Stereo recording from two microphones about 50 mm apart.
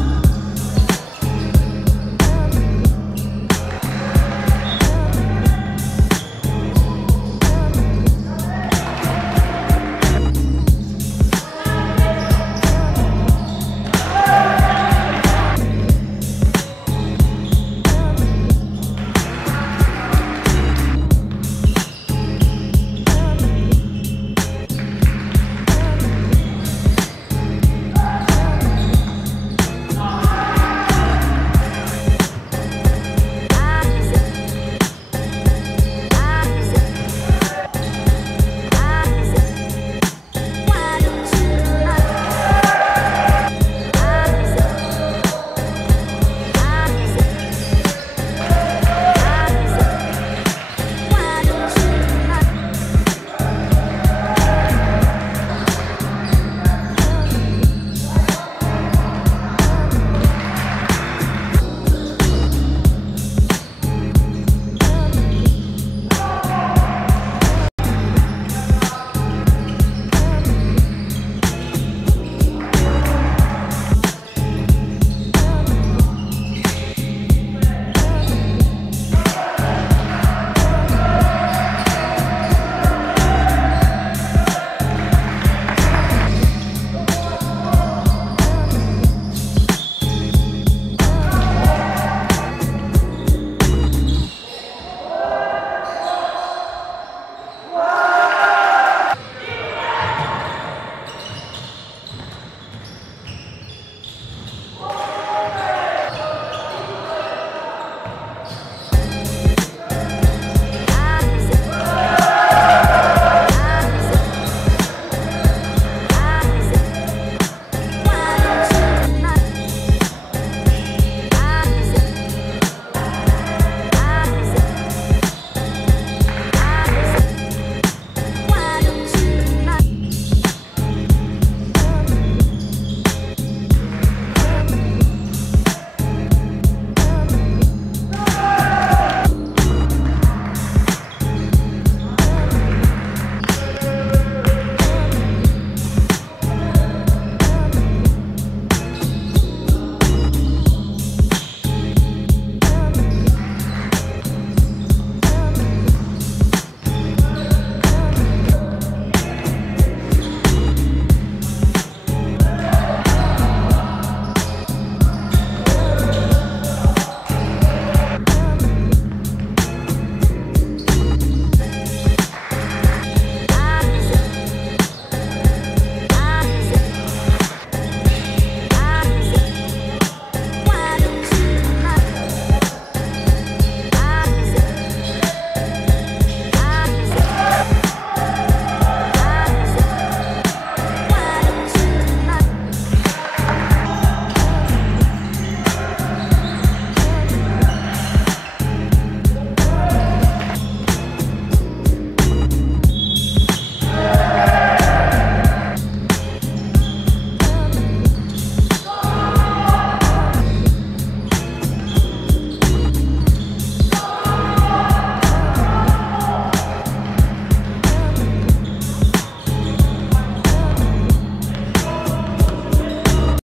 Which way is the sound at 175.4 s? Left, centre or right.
Centre.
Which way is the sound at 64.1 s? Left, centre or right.
Centre.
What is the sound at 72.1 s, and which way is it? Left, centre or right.
Music, centre.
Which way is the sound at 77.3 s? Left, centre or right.
Centre.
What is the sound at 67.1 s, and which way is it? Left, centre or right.
Music, centre.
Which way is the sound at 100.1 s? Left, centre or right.
Centre.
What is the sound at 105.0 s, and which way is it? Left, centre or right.
Basketball bounce, centre.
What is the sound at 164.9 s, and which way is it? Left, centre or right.
Music, centre.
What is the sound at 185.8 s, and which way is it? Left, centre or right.
Music, centre.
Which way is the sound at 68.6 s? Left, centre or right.
Centre.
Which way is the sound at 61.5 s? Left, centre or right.
Centre.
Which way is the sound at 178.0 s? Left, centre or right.
Centre.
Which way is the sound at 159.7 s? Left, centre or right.
Centre.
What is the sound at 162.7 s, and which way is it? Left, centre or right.
Music, centre.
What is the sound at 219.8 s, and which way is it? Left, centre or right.
Music, centre.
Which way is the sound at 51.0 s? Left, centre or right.
Centre.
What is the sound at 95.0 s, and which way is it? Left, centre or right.
Basketball bounce, centre.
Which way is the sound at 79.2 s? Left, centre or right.
Centre.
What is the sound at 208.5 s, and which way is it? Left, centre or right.
Music, centre.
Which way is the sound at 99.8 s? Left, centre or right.
Right.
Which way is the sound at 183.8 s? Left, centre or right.
Centre.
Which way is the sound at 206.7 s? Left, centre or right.
Centre.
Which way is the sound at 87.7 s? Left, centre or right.
Centre.